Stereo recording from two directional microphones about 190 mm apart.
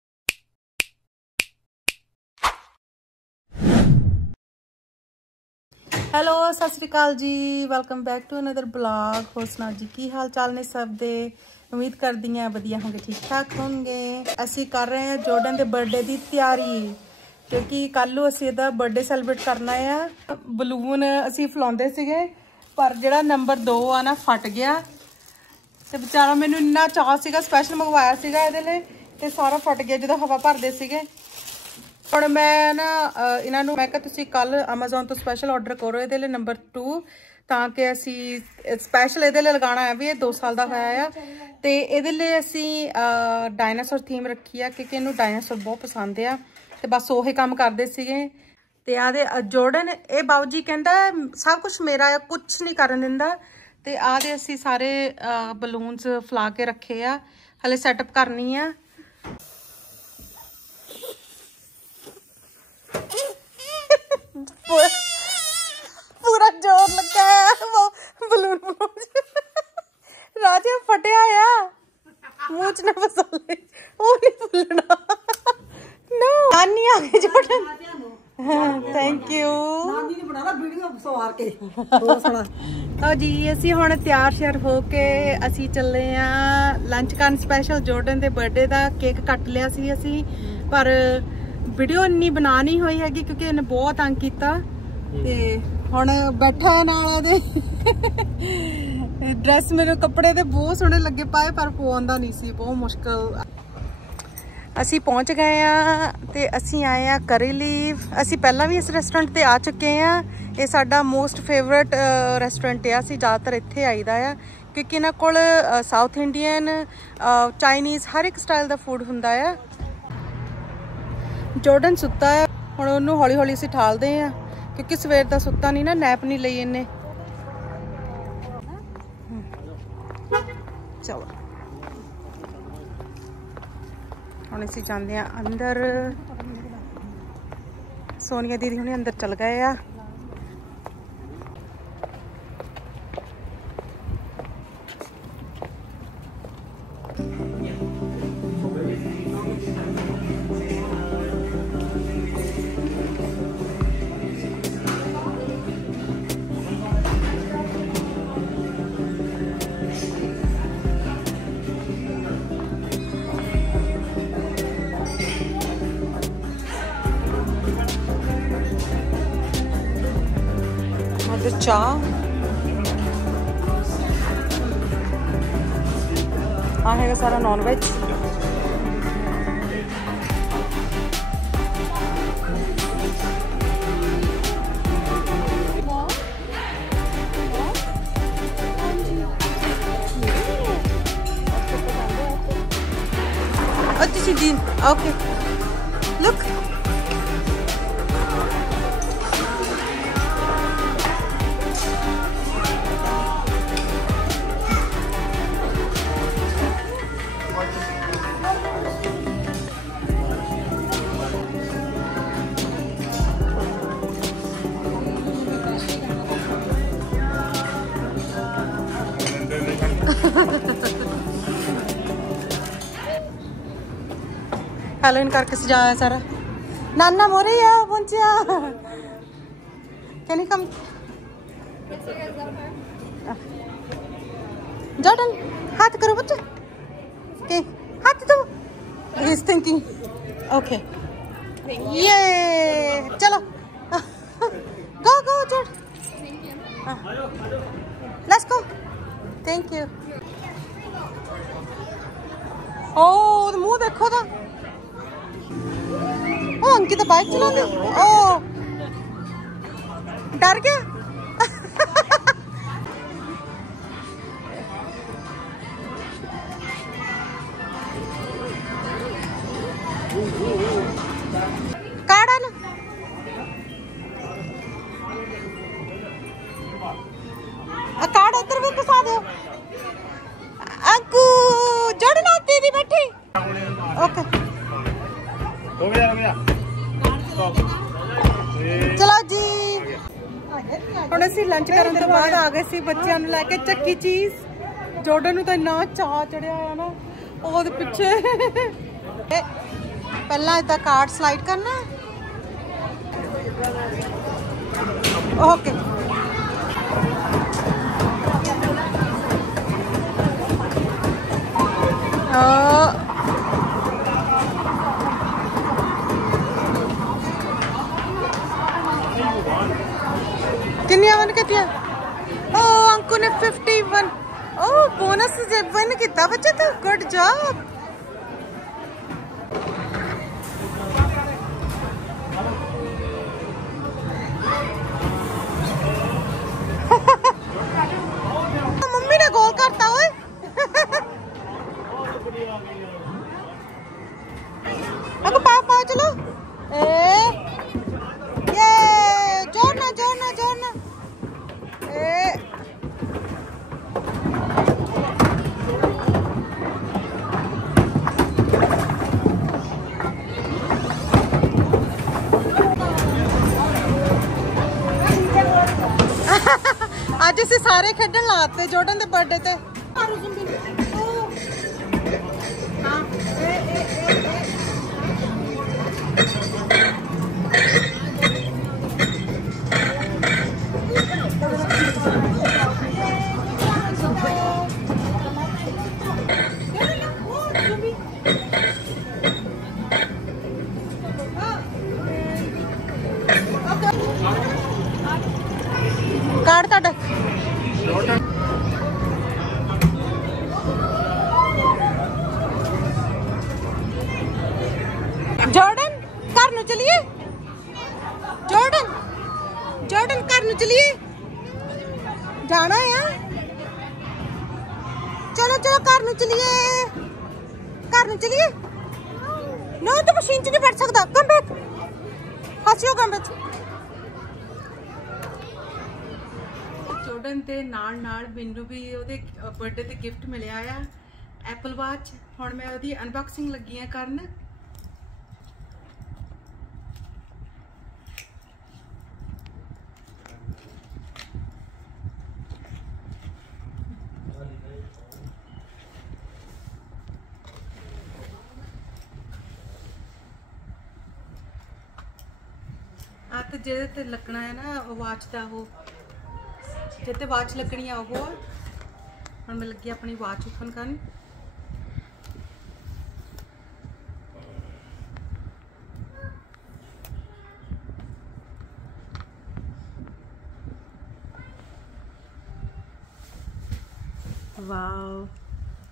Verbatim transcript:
Hello ਸਤਿ ਸ਼੍ਰੀ ਅਕਾਲ ਜੀ, welcome back to another blog. ਹੋਰ ਸੁਣਾਓ ਜੀ, ਕੀ ਹਾਲ ਚਾਲ ਨੇ ਸਭ ਦੇ? ਉਮੀਦ ਕਰਦੀ ਹਾਂ ਵਧੀਆ ਹੋਣਗੇ, ਠੀਕ ਠਾਕ ਹੋਣਗੇ। ਅਸੀਂ ਕਰ ਰਹੇ ਹਾਂ ਜੋਰਡਨ ਦੇ ਬਰਥਡੇ ਦੀ ਤਿਆਰੀ, ਕਿਉਂਕਿ ਕੱਲ ਨੂੰ ਅਸੀਂ ਇਹਦਾ ਬਰਥਡੇ ਸੈਲੀਬ੍ਰੇਟ ਕਰਨਾ ਆ। ਬਲੂਨ ਅਸੀਂ ਫਲਾਉਂਦੇ ਸੀਗੇ, ਪਰ ਜਿਹੜਾ ਨੰਬਰ ਦੋ ਆ ਨਾ ਫਟ ਗਿਆ, ਤੇ ਵਿਚਾਰਾ ਮੈਨੂੰ ਇੰਨਾ ਚਾਅ ਸੀਗਾ, ਸਪੈਸ਼ਲ ਮੰਗਵਾਇਆ ਸੀਗਾ ਇਹਦੇ ਲਈ, ਤੇ ਸਾਰਾ ਫਟ ਗਿਆ ਜਦੋਂ ਹਵਾ ਭਰਦੇ ਸੀਗੇ। ਹੁਣ ਮੈਂ ਨਾ ਇਹਨਾਂ ਨੂੰ ਮੈਂ ਕਿਹਾ ਤੁਸੀਂ ਕੱਲ ਅਮਾਜ਼ੋਨ ਤੋਂ ਸਪੈਸ਼ਲ ਆਰਡਰ ਕਰੋ ਇਹਦੇ ਲਈ ਨੰਬਰ ਟੂ, ਤਾਂ ਕਿ ਅਸੀਂ ਸਪੈਸ਼ਲ ਇਹਦੇ ਲਈ ਲਗਾਉਣਾ ਹੈ ਵੀ ਇਹ ਦੋ ਸਾਲ ਦਾ ਹੋਇਆ ਆ। ਤੇ ਇਹਦੇ ਲਈ ਅਸੀਂ ਡਾਇਨਾਸੌਰ ਥੀਮ ਰੱਖੀ ਆ, ਕਿਉਂਕਿ ਇਹਨੂੰ ਡਾਇਨਾਸੌਰ ਬਹੁਤ ਪਸੰਦ ਆ, ਤੇ ਬਸ ਉਹੀ ਕੰਮ ਕਰਦੇ ਸੀਗੇ। ਤੇ ਆਦੇ ਜੋਰਡਨ ਇਹ ਬਾਊ ਜੀ ਕਹਿੰਦਾ ਸਭ ਕੁਛ ਮੇਰਾ ਆ, ਕੁਛ ਨਹੀਂ ਕਰਨ ਦਿੰਦਾ। ਤੇ ਆਦੇ ਅਸੀਂ ਸਾਰੇ ਬਲੂਨਸ ਫਲਾ ਕੇ ਰੱਖੇ ਆ, ਹਲੇ ਸੈਟਅਪ ਕਰਨੀ ਆ। पूरा जोर लगा है वो बलून राजे फटिया आ मुंह च ना मसाले वो नहीं फुलना नो नानी आ गई जॉर्डन। थैंक यू नानी ने बनाना वीडियो सवार के हो सुना। तो जी ਅਸੀਂ ਹੁਣ ਤਿਆਰ ਸ਼ਿਆਰ ਹੋ ਕੇ ਅਸੀਂ ਚੱਲੇ ਆ ਲੰਚ ਕਰਨ ਸਪੈਸ਼ਲ ਜੋਰਡਨ ਦੇ ਬਰਥਡੇ ਦਾ। ਕੇਕ ਕੱਟ ਲਿਆ ਸੀ ਅਸੀਂ, ਪਰ ਵੀਡੀਓ ਇੰਨੀ ਬਣਾ ਨਹੀਂ ਹੋਈ ਹੈਗੀ ਕਿਉਂਕਿ ਇਹਨੇ ਬਹੁਤ ਤੰਗ ਕੀਤਾ। ਤੇ ਹੁਣ ਬੈਠਾ ਨਾਲ ਇਹਦੇ ਡਰੈਸ, ਮੇਰੇ ਕੱਪੜੇ ਤੇ ਬਹੁਤ ਸੋਹਣੇ ਲੱਗੇ ਪਾਏ, ਪਰ ਪਾਉਂਦਾ ਨਹੀਂ ਸੀ, ਬਹੁਤ ਮੁਸ਼ਕਲ। ਅਸੀਂ ਪਹੁੰਚ ਗਏ ਆ ਤੇ ਅਸੀਂ ਆਏ ਆ ਕਰੀ ਲੀਵ। ਅਸੀਂ ਪਹਿਲਾਂ ਵੀ ਇਸ ਰੈਸਟੋਰੈਂਟ ਤੇ ਆ ਚੁੱਕੇ ਆ, ਇਹ ਸਾਡਾ ਮੋਸਟ ਫੇਵਰਟ ਰੈਸਟੋਰੈਂਟ ਆ। ਅਸੀਂ ਜ਼ਿਆਦਾਤਰ ਇੱਥੇ ਆਈਦਾ ਆ ਕਿਉਂਕਿ ਇਹਨਾਂ ਕੋਲ ਸਾਊਥ ਇੰਡੀਅਨ, ਚਾਈਨੀਜ਼ ਹਰ ਇੱਕ ਸਟਾਈਲ ਦਾ ਫੂਡ ਹੁੰਦਾ ਆ। ਜੋਰਡਨ ਸੁੱਤਾ ਆ, ਹੁਣ ਉਹਨੂੰ ਹੌਲੀ ਹੌਲੀ ਅਸੀਂ ਠਾਲਦੇ ਆ ਕਿਉਂਕਿ ਸਵੇਰ ਦਾ ਸੁੱਤਾ ਨਹੀਂ ਨਾ, ਨੈਪ ਨਹੀਂ ਲਈ ਇਹਨੇ। ਚਲੋ ਹੁਣ ਅਸੀਂ ਜਾਂਦੇ ਆ ਅੰਦਰ। ਸੋਨੀਆ ਦੀਦੀ ਹੁਣੇ ਅੰਦਰ ਚਲ ਗਏ ਆ। ਚਾਹ ਆ ਹੈਗਾ ਸਾਰਾ ਨੌਨ ਵੈਜ। ਅੱਛੀ ਜੀ, ਓਕੇ ਲੁੱਕ ਹੈਲੋਇਨ ਕਰਕੇ ਸਜਾਇਆ ਸਾਰਾ। ਨਾਨਾ ਮੋਰੇ ਆ ਪਹੁੰਚਿਆ। ਕੈਨ ਯੂ ਕਮ ਜੋਰਡਨ, ਹੱਥ ਕਰੋ ਬੱਚਾ, ਕੇ ਹੱਥ ਦੋ। ਹੀ ਇਜ਼ ਥਿੰਕਿੰਗ ਓਕੇ ਯੇ ਚਲੋ ਗੋ ਗੋ ਜੋਰਡ, ਲੈਟਸ ਗੋ। Thank you. ਓ ਮੂੰਹ ਦੇਖੋ ਤਾਂ ओ अंकिता बाइक चलाती। ओ डर गया। कहाँ डाला? कार्ड इधर भी घुसा दो। अग्गू जोड़ना दीदी बैठी। ओके हो गया हो गया। चलो जी ਹੁਣ ਅਸੀਂ ਲੰਚ ਕਰਨ ਤੋਂ ਬਾਅਦ ਆ ਗਏ ਸੀ ਬੱਚਿਆਂ ਨੂੰ ਲੈ ਕੇ ਚੱਕੀ ਚੀਜ਼। ਜੋਰਡਨ ਨੂੰ ਤਾਂ ਇੰਨਾ ਚਾਅ ਚੜਿਆ ਆ ਨਾ ਉਹਦੇ ਪਿੱਛੇ। ਪਹਿਲਾਂ ਇਦਾਂ ਕਾਰਡ ਸਲਾਈਡ ਕਰਨਾ। Okay किन्निया one कितिया? ओ अंकु ने फिफ्टी वन। ओ बोनस वन किता बच्चे तो गुड जॉब। मम्मी ने गोल करता हुए। अब पाओ पाओ चलो। ए ये जोड़ना जोड़ना जोड़ना। ए आज असीं सारे खेडन लाते जोर्डन दे बर्थडे ते। कार्ड काट जॉर्डन घर नु चलिए। जॉर्डन जॉर्डन घर नु चलिए जाना है। चलो चलो घर नु चलिए घर नु चलिए। नो तो मशीन च नहीं बैठ सकता। कम बैक हसियो कम बैठ। ਜੋਰਡਨ ਤੇ ਨਾਲ ਨਾਲ ਮੈਨੂੰ ਵੀ ਉਹਦੇ ਬਰਥਡੇ ਤੇ ਗਿਫਟ ਮਿਲਿਆ ਆ ਐਪਲ ਵਾਚ। ਹੁਣ ਮੈਂ ਉਹਦੀ ਅਨਬਾਕਸਿੰਗ ਲੱਗੀ ਆ ਕਰਨ। ਆ ਤੇ ਜਿਹਦੇ ਤੇ ਲੱਗਣਾ ਹੈ ਨਾ ਵਾਚ ਦਾ ਉਹ जिते वाच लगनी है वो हम मैं लगी अपनी वाच ओपन कर। वाओ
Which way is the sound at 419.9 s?
10° left (ahead or behind).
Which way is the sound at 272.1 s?
15° left (ahead or behind).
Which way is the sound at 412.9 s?
10° left (ahead or behind).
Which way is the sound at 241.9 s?
25° left (ahead or behind).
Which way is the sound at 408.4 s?
Centre (ahead or behind).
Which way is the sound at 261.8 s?
15° left (ahead or behind).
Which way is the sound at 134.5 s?
5° left (ahead or behind).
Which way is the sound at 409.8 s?
Centre (ahead or behind).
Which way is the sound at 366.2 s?
20° left (ahead or behind).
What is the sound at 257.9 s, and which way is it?
A child's voice, 15° left (ahead or behind).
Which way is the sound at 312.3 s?
25° left (ahead or behind).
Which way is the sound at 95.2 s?
10° right (ahead or behind).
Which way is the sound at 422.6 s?
15° left (ahead or behind).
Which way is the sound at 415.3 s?
15° left (ahead or behind).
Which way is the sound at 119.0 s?
5° left (ahead or behind).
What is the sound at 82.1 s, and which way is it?
A woman's voice, 40° left (ahead or behind).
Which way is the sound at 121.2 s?
Centre (ahead or behind).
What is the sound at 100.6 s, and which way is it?
Speech, 15° right (ahead or behind).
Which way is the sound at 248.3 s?
15° left (ahead or behind).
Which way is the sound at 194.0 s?
Centre (ahead or behind).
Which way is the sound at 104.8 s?
10° left (ahead or behind).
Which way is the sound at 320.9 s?
15° left (ahead or behind).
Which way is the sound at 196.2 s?
15° right (ahead or behind).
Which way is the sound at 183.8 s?
Centre (ahead or behind).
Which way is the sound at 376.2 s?
60° left (ahead or behind).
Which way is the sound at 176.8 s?
10° left (ahead or behind).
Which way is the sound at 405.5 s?
10° left (ahead or behind).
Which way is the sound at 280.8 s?
10° left (ahead or behind).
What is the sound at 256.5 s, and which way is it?
Speech, 20° left (ahead or behind).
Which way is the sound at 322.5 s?
10° left (ahead or behind).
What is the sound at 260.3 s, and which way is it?
A child's voice, 15° left (ahead or behind).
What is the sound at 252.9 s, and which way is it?
Speech, 5° left (ahead or behind).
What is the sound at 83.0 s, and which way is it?
Speech, 5° right (ahead or behind).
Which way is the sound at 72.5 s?
10° left (ahead or behind).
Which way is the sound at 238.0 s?
15° left (ahead or behind).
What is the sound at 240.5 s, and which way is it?
Speech, 35° left (ahead or behind).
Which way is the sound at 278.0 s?
10° left (ahead or behind).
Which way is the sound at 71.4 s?
10° left (ahead or behind).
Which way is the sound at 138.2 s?
15° left (ahead or behind).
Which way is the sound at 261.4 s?
15° left (ahead or behind).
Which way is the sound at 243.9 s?
15° left (ahead or behind).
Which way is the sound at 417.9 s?
15° left (ahead or behind).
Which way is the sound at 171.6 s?
Centre (ahead or behind).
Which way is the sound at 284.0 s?
10° left (ahead or behind).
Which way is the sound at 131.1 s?
15° left (ahead or behind).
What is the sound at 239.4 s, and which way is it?
A child's voice, 15° left (ahead or behind).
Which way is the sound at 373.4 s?
60° left (ahead or behind).